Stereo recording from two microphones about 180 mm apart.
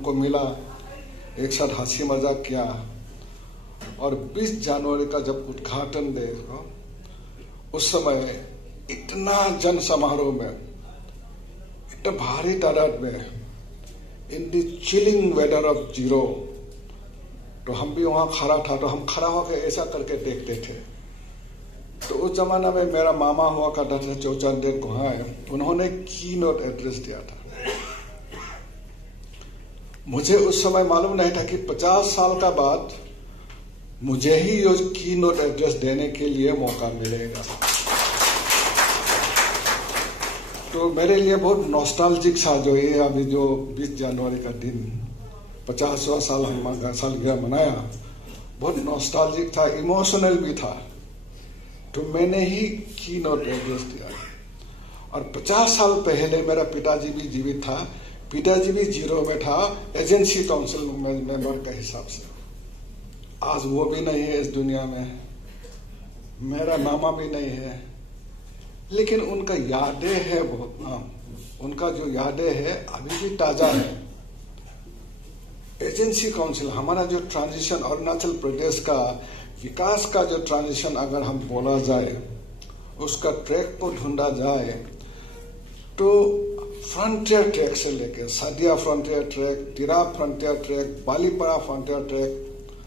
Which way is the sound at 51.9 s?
35° left (ahead or behind).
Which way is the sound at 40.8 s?
35° left (ahead or behind).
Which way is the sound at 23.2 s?
30° left (ahead or behind).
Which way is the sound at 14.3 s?
35° left (ahead or behind).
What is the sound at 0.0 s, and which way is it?
A man's voice, 30° left (ahead or behind).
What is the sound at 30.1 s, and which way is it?
A man's voice, 35° left (ahead or behind).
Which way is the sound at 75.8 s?
30° left (ahead or behind).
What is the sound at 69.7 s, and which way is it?
A man's voice, 35° left (ahead or behind).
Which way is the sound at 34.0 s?
35° left (ahead or behind).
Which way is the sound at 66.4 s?
35° left (ahead or behind).